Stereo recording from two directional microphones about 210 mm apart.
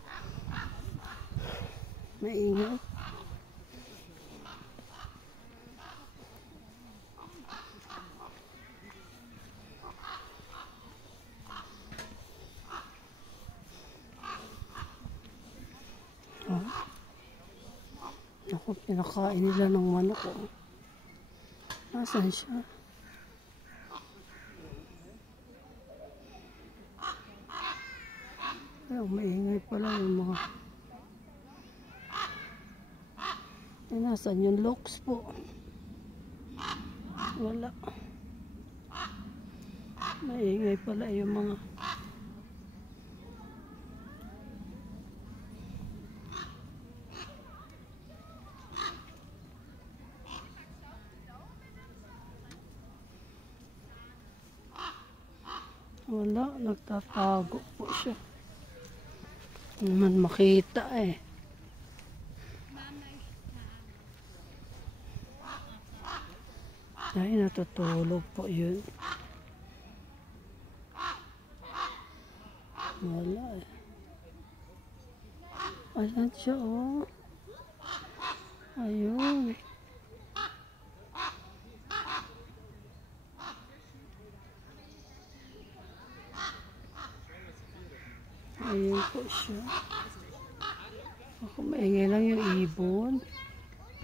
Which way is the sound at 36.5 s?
Centre (ahead or behind).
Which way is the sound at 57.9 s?
5° right (ahead or behind).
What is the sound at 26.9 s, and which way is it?
Crow, 10° right (ahead or behind).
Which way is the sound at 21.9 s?
15° left (ahead or behind).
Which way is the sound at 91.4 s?
Centre (ahead or behind).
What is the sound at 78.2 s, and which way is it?
Crow, 15° left (ahead or behind).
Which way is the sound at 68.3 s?
10° left (ahead or behind).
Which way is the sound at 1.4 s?
10° left (ahead or behind).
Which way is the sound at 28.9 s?
15° left (ahead or behind).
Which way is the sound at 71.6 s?
30° left (ahead or behind).